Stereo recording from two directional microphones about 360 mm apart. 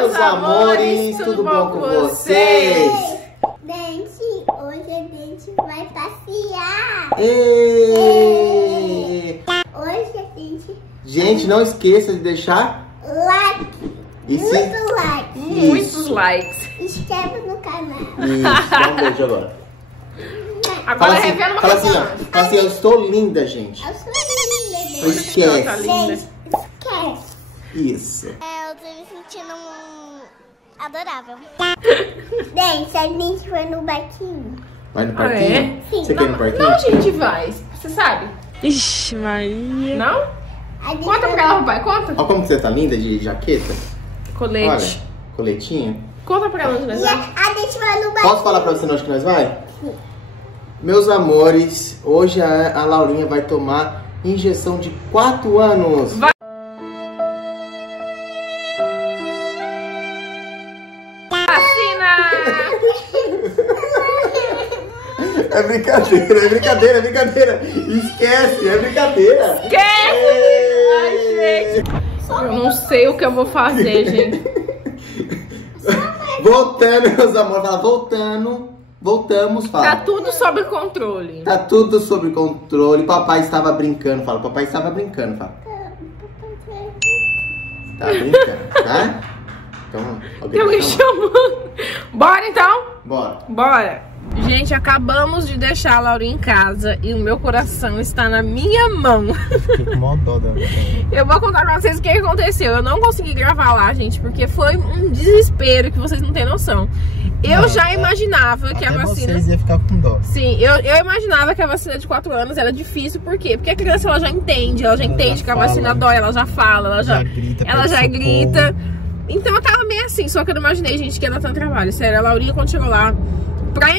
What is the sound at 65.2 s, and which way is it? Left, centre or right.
Speech, centre.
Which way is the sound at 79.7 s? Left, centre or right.
Centre.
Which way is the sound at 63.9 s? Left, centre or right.
Centre.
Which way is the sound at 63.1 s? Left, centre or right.
Centre.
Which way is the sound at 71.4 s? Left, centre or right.
Centre.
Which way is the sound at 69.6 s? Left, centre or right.
Centre.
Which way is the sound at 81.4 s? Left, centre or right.
Centre.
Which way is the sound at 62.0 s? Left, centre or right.
Centre.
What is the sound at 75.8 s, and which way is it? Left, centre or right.
Speech, centre.